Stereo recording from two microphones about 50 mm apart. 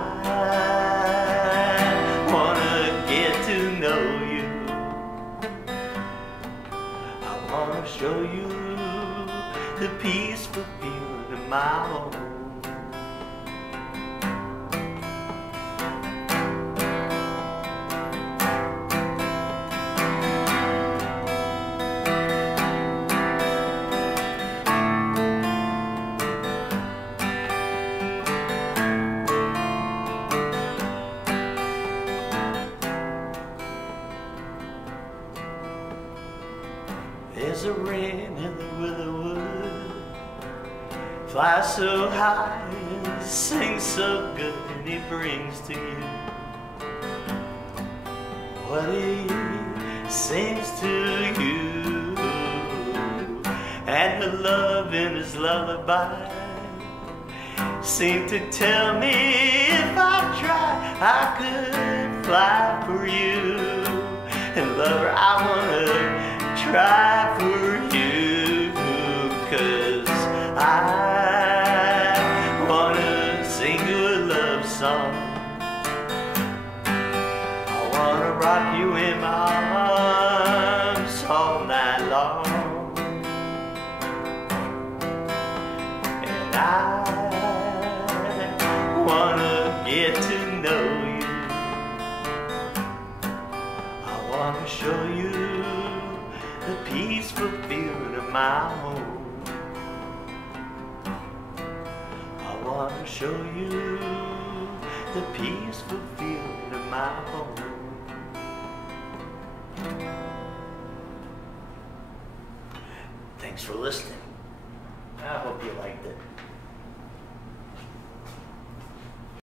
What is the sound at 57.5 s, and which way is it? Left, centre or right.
Music, centre.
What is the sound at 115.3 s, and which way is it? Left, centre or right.
Music, centre.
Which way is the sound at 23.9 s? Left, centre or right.
Centre.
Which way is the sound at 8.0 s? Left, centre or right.
Centre.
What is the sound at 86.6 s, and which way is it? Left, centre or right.
Music, centre.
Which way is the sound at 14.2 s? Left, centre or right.
Centre.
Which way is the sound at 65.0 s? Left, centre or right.
Centre.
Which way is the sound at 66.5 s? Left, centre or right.
Centre.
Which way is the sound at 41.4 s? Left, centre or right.
Centre.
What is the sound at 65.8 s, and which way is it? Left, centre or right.
Music, centre.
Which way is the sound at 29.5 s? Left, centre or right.
Centre.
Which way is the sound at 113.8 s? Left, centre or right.
Centre.